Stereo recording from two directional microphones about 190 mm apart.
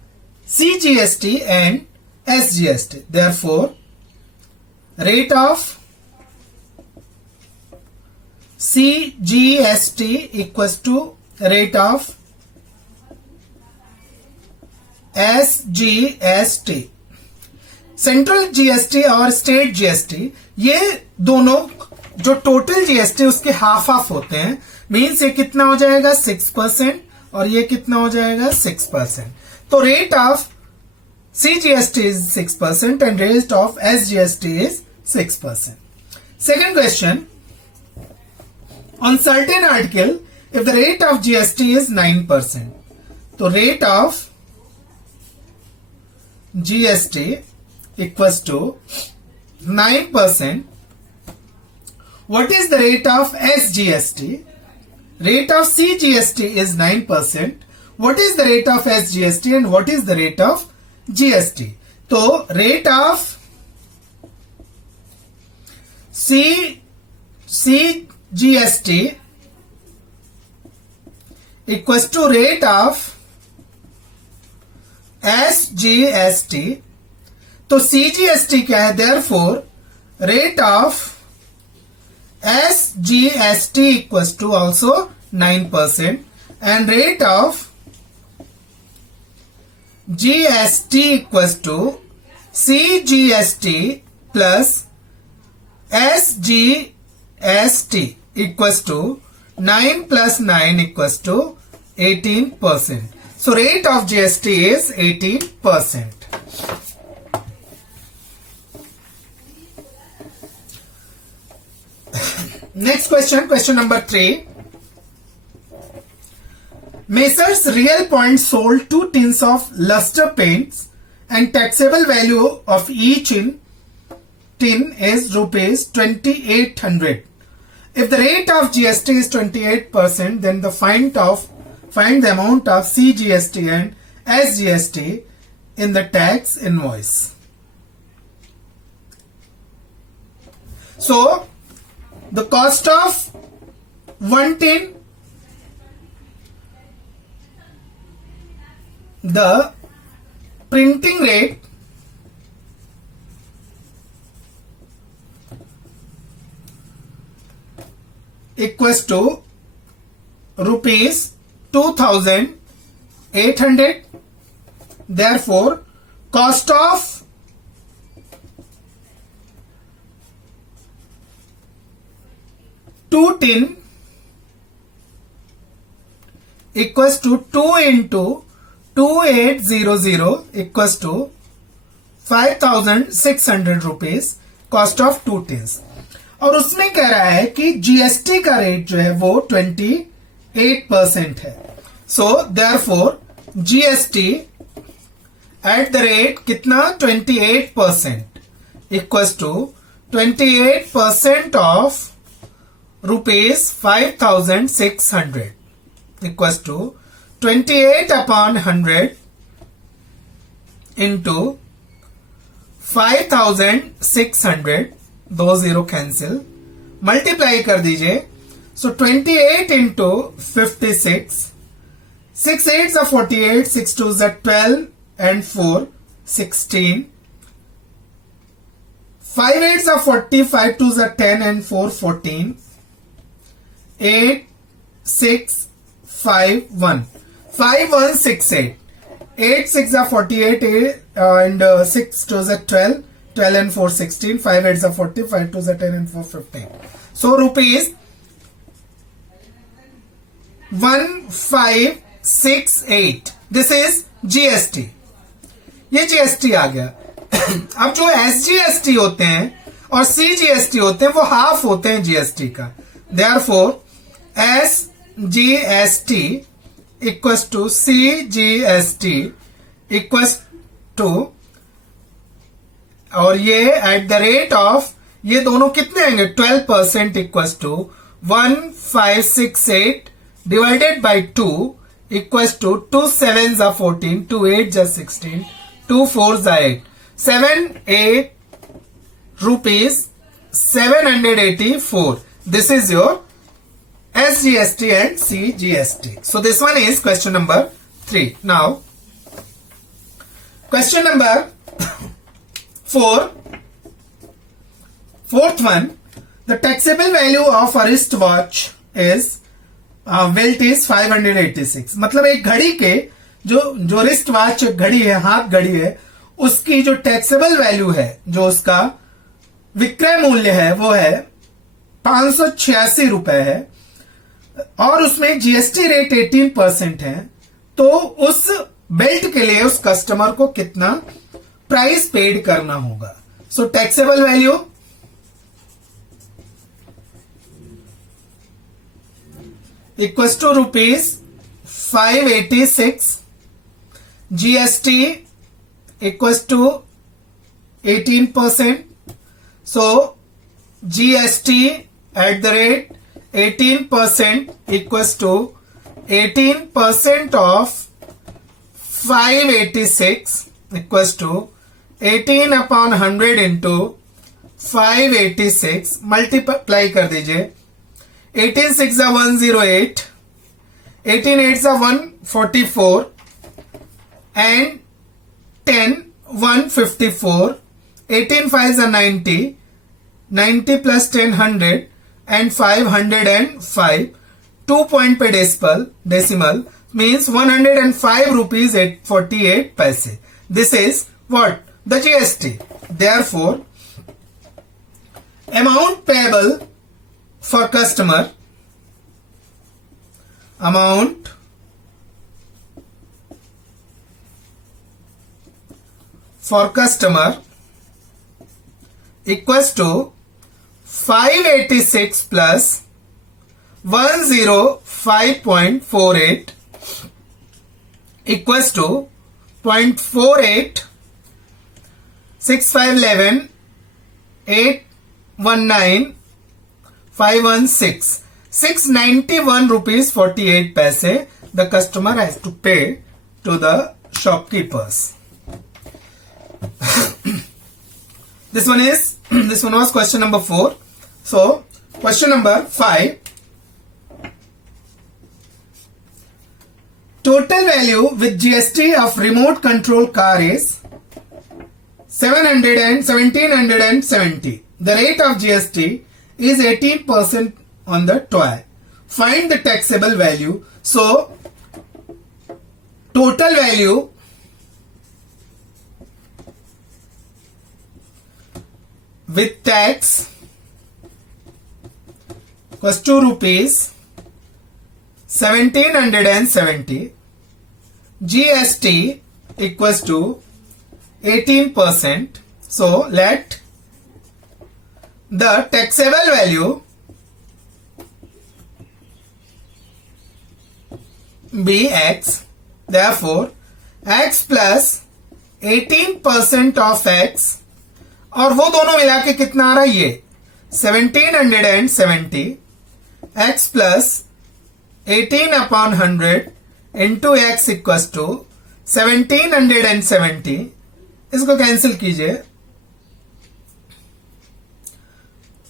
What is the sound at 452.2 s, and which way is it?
Speech, 20° left (ahead or behind).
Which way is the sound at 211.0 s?
15° left (ahead or behind).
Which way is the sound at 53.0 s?
20° left (ahead or behind).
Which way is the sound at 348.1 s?
20° left (ahead or behind).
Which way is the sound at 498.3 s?
20° left (ahead or behind).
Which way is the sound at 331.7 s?
20° left (ahead or behind).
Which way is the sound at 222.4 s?
25° left (ahead or behind).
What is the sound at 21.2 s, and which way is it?
Speech, 20° left (ahead or behind).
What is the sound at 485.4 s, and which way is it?
Speech, 15° left (ahead or behind).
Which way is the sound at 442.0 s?
25° left (ahead or behind).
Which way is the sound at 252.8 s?
15° left (ahead or behind).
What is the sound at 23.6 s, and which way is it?
A woman's voice, 20° left (ahead or behind).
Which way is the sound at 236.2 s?
20° left (ahead or behind).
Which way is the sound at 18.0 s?
20° left (ahead or behind).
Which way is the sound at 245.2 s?
20° left (ahead or behind).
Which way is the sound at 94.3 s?
15° left (ahead or behind).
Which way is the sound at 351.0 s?
20° left (ahead or behind).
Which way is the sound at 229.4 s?
20° left (ahead or behind).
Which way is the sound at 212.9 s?
15° left (ahead or behind).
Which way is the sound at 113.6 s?
20° left (ahead or behind).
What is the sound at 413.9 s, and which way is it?
Speech, 10° left (ahead or behind).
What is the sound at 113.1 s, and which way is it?
Speech, 30° left (ahead or behind).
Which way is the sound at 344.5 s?
20° left (ahead or behind).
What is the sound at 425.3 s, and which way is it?
Speech, 10° left (ahead or behind).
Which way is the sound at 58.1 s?
20° left (ahead or behind).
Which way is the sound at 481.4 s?
20° left (ahead or behind).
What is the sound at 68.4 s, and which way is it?
Speech, 20° left (ahead or behind).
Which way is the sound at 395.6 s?
25° left (ahead or behind).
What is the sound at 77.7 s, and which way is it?
Speech, 20° left (ahead or behind).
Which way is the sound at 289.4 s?
10° left (ahead or behind).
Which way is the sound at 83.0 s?
20° left (ahead or behind).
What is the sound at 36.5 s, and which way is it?
Speech, 20° left (ahead or behind).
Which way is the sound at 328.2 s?
20° left (ahead or behind).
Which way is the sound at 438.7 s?
20° left (ahead or behind).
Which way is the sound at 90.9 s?
15° left (ahead or behind).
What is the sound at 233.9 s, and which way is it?
Speech, 20° left (ahead or behind).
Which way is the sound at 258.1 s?
15° left (ahead or behind).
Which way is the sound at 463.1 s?
20° left (ahead or behind).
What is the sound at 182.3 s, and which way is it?
Speech, 15° left (ahead or behind).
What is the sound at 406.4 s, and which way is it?
Speech, 15° left (ahead or behind).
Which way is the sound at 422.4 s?
10° left (ahead or behind).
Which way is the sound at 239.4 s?
15° left (ahead or behind).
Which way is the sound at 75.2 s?
15° left (ahead or behind).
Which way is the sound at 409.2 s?
15° left (ahead or behind).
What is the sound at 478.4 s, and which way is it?
Speech, 20° left (ahead or behind).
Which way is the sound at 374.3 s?
15° left (ahead or behind).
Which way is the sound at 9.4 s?
20° left (ahead or behind).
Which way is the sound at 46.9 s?
20° left (ahead or behind).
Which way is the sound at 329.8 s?
15° left (ahead or behind).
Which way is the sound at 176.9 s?
20° left (ahead or behind).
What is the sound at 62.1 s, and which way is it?
Speech, 20° left (ahead or behind).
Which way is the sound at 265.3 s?
15° left (ahead or behind).